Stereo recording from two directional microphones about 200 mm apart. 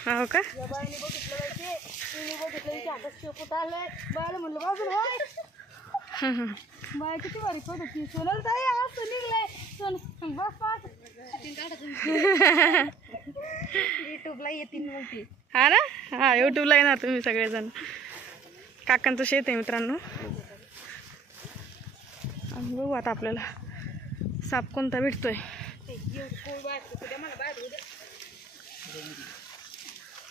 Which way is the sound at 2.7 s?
20° left (ahead or behind).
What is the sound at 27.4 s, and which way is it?
Speech, 55° left (ahead or behind).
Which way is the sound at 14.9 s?
10° left (ahead or behind).